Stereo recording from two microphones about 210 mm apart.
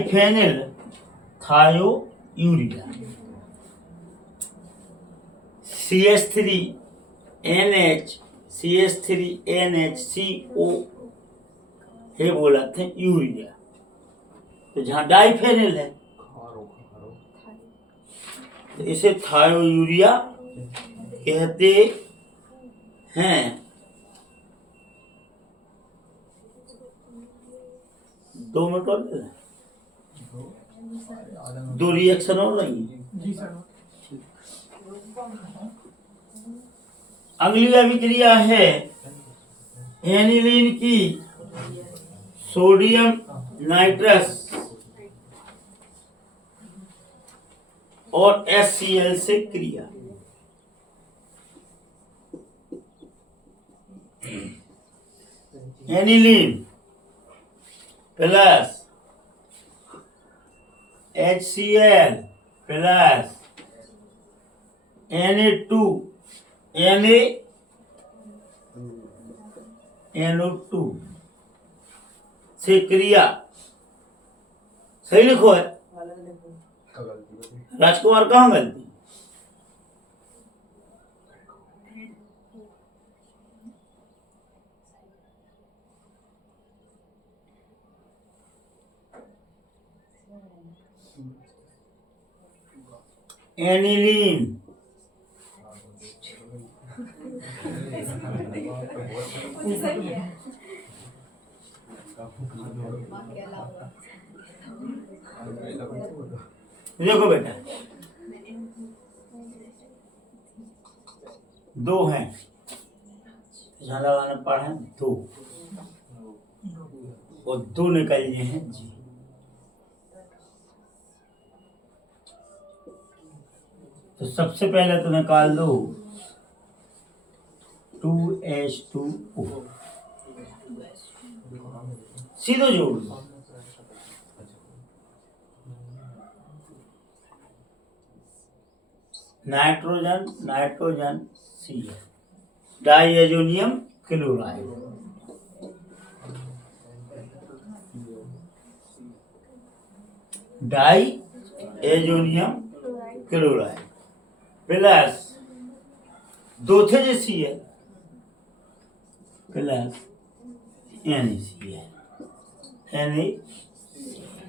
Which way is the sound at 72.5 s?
35° right (ahead or behind).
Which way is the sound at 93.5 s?
20° right (ahead or behind).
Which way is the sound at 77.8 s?
35° right (ahead or behind).